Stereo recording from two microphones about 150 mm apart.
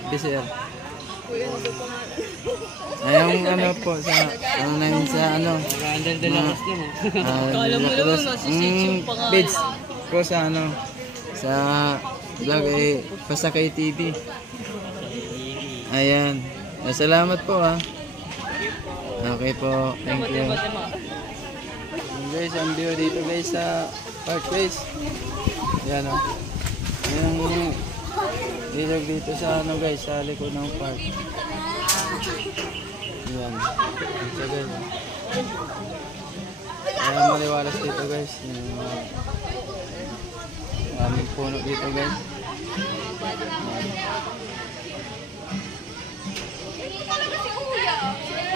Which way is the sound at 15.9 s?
25° right (ahead or behind).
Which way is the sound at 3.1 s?
20° right (ahead or behind).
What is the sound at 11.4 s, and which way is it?
A man's voice, 25° right (ahead or behind).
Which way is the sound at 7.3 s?
25° right (ahead or behind).